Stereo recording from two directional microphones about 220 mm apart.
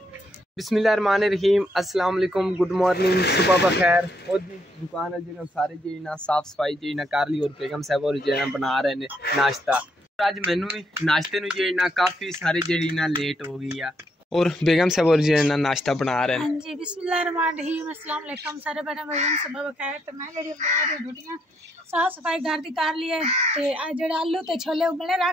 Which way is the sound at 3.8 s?
5° right (ahead or behind).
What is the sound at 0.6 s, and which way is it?
Speech, centre (ahead or behind).